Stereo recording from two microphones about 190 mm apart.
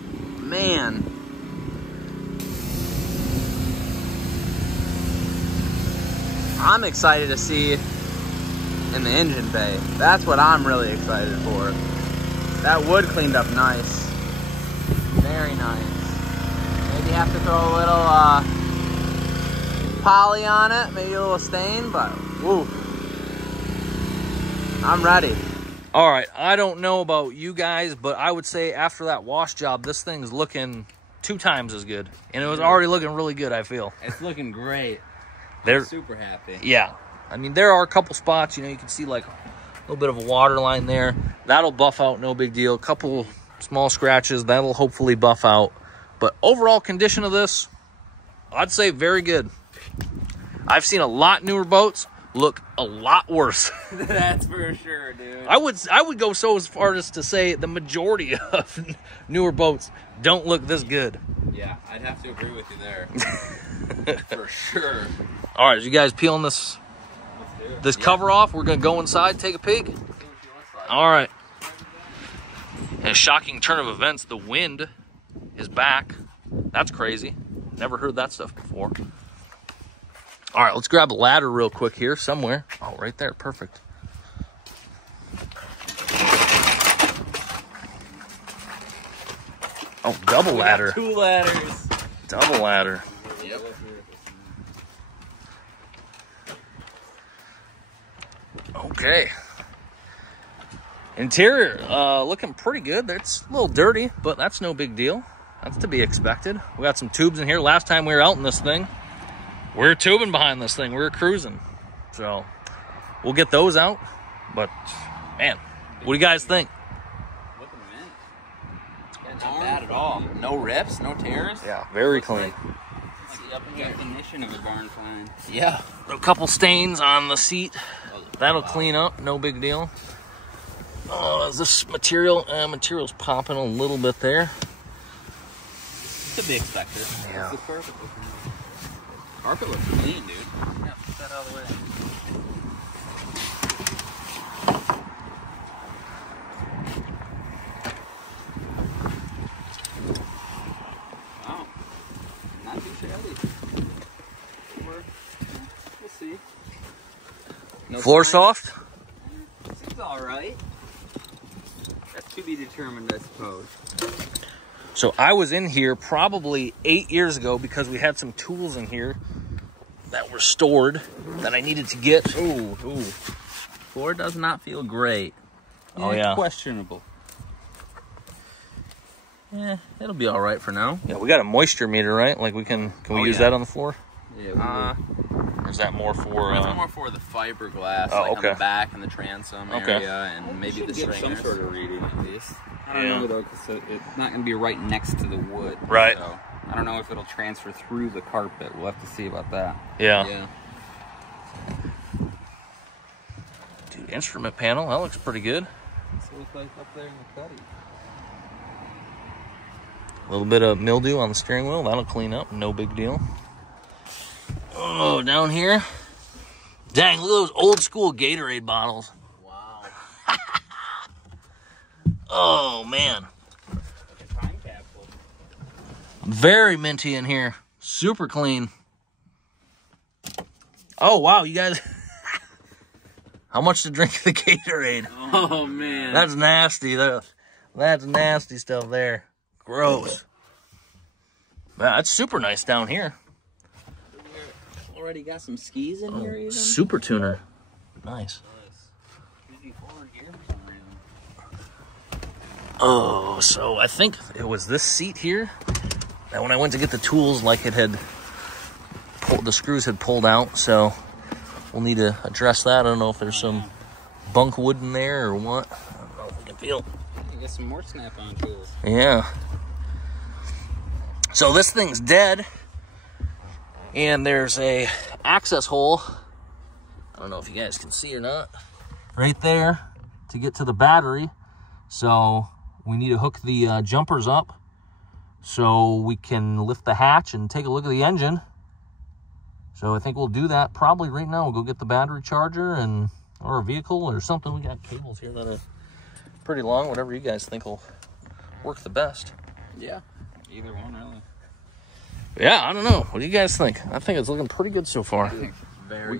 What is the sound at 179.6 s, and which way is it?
Speech, 30° right (ahead or behind).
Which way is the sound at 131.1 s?
15° left (ahead or behind).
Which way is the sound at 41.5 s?
25° right (ahead or behind).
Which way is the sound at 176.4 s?
20° left (ahead or behind).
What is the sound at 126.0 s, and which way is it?
Speech, 10° right (ahead or behind).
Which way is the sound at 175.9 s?
Centre (ahead or behind).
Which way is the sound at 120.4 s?
20° right (ahead or behind).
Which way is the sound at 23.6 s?
Centre (ahead or behind).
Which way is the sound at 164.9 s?
35° right (ahead or behind).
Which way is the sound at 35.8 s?
60° left (ahead or behind).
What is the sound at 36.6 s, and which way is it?
Speech, 10° right (ahead or behind).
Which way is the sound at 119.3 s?
55° right (ahead or behind).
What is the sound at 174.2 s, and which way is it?
Speech, centre (ahead or behind).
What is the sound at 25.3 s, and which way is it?
Speech, centre (ahead or behind).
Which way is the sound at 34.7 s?
45° left (ahead or behind).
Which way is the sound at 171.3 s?
15° right (ahead or behind).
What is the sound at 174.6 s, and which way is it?
Speech, 15° right (ahead or behind).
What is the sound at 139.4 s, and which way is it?
Speech, 50° right (ahead or behind).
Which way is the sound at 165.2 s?
15° right (ahead or behind).